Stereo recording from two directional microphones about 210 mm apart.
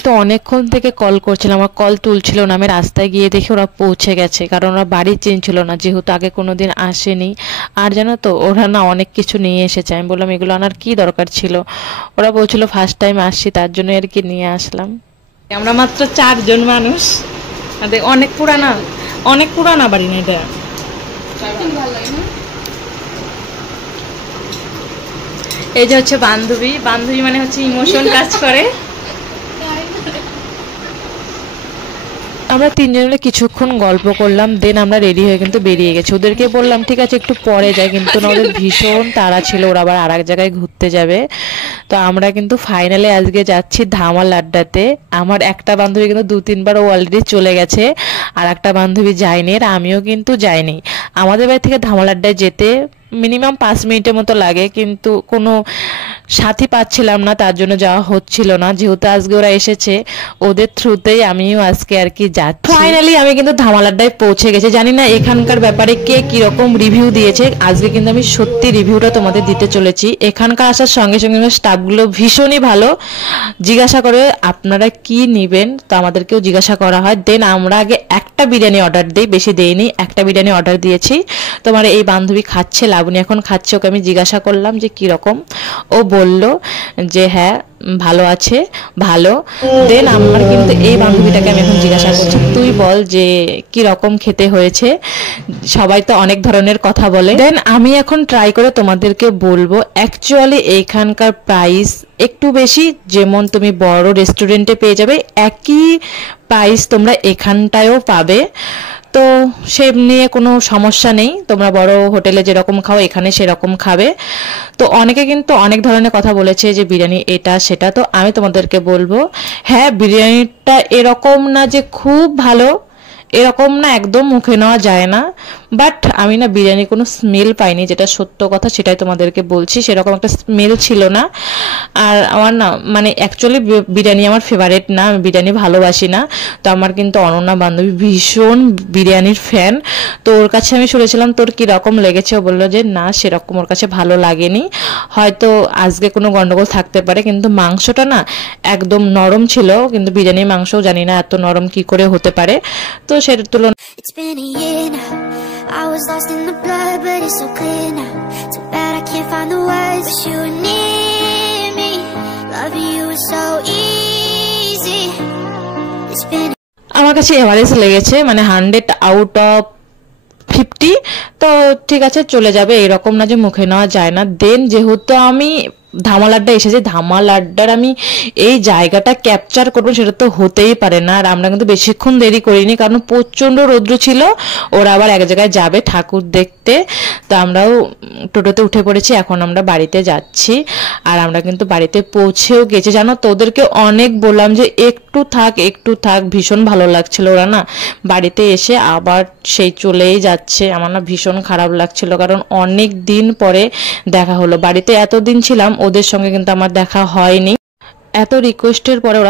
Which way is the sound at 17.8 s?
15° left (ahead or behind).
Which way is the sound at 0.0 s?
40° right (ahead or behind).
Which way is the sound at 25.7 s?
20° left (ahead or behind).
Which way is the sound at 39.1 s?
45° right (ahead or behind).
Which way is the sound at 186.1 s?
40° right (ahead or behind).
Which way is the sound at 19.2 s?
25° left (ahead or behind).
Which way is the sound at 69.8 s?
35° right (ahead or behind).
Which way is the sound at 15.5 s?
15° left (ahead or behind).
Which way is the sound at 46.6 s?
40° right (ahead or behind).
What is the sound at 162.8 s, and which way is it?
Music, centre (ahead or behind).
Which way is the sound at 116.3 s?
35° right (ahead or behind).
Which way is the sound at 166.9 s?
40° right (ahead or behind).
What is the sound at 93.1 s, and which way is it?
Speech, 35° right (ahead or behind).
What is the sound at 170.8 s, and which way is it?
A woman's voice, 40° right (ahead or behind).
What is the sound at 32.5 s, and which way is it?
Speech, 40° right (ahead or behind).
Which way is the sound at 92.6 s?
35° right (ahead or behind).